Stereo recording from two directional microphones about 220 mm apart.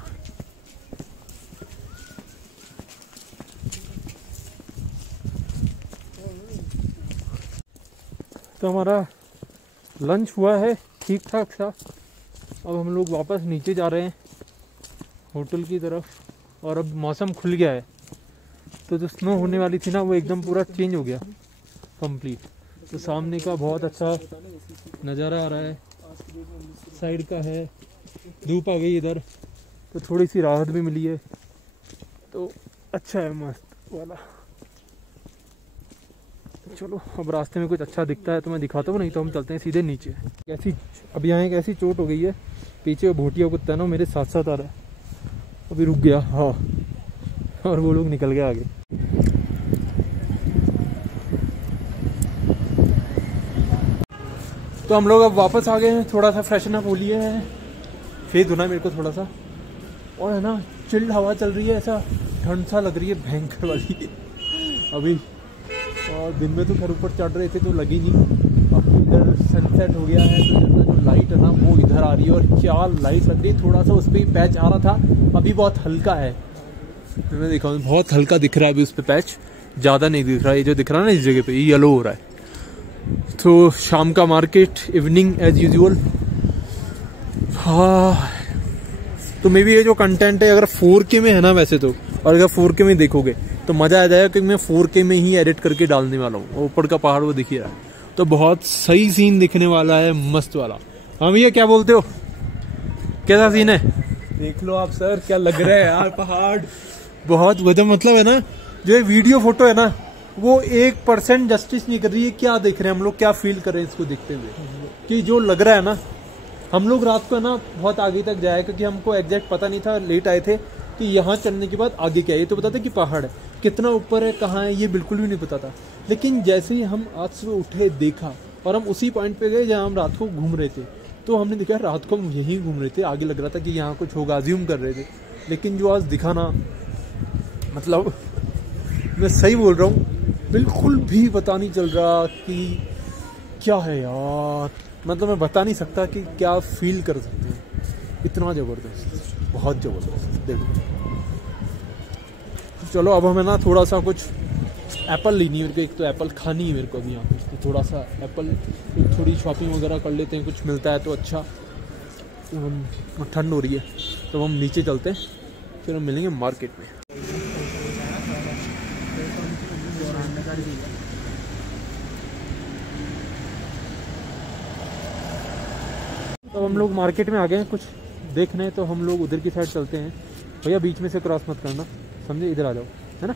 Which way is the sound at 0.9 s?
15° right (ahead or behind).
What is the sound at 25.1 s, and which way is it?
Speech, 50° left (ahead or behind).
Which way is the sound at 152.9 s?
15° right (ahead or behind).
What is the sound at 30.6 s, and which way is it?
Speech, centre (ahead or behind).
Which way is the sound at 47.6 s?
15° right (ahead or behind).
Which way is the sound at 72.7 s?
15° right (ahead or behind).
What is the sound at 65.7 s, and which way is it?
Toot, 50° right (ahead or behind).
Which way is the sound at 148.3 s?
15° right (ahead or behind).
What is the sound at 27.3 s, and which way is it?
Speech, 40° left (ahead or behind).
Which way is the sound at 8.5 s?
5° right (ahead or behind).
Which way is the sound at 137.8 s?
10° right (ahead or behind).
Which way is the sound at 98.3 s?
30° right (ahead or behind).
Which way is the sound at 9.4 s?
15° right (ahead or behind).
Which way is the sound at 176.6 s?
15° right (ahead or behind).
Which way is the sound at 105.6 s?
50° right (ahead or behind).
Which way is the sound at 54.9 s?
10° right (ahead or behind).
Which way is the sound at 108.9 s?
15° right (ahead or behind).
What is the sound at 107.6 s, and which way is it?
Speech, 35° right (ahead or behind).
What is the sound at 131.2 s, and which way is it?
A man's voice, 20° right (ahead or behind).